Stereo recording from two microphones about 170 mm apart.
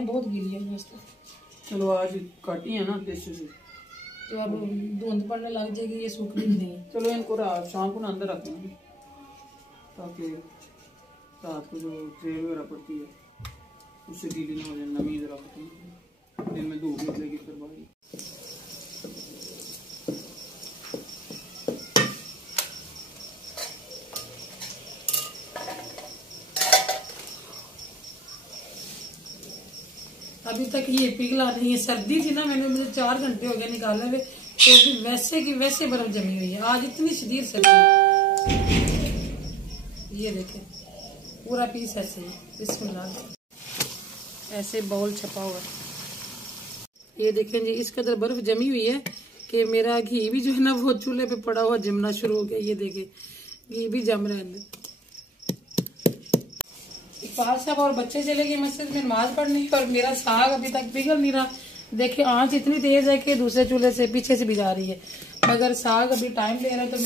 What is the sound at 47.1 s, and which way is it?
Speech, 15° left (ahead or behind).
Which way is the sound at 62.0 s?
10° left (ahead or behind).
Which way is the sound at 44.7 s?
Centre (ahead or behind).